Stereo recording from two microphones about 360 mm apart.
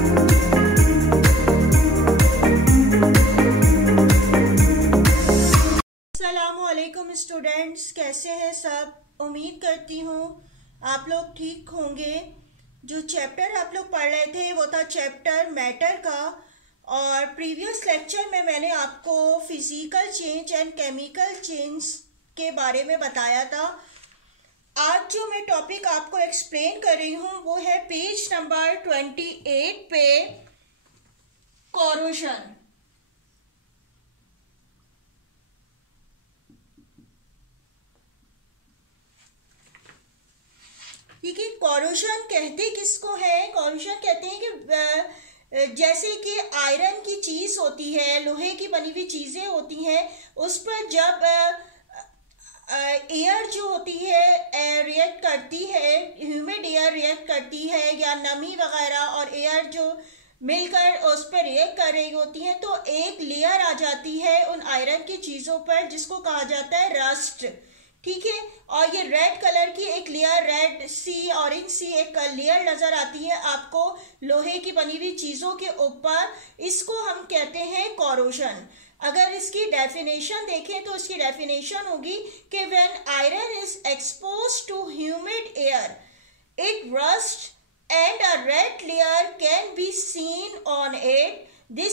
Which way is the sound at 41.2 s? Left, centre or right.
Right.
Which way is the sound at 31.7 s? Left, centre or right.
Right.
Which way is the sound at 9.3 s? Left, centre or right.
Centre.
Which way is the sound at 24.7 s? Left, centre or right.
Centre.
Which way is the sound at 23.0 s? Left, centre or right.
Centre.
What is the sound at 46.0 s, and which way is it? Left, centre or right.
A woman's voice, centre.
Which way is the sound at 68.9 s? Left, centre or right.
Centre.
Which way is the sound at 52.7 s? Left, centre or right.
Right.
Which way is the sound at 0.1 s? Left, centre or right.
Centre.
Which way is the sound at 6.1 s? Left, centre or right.
Centre.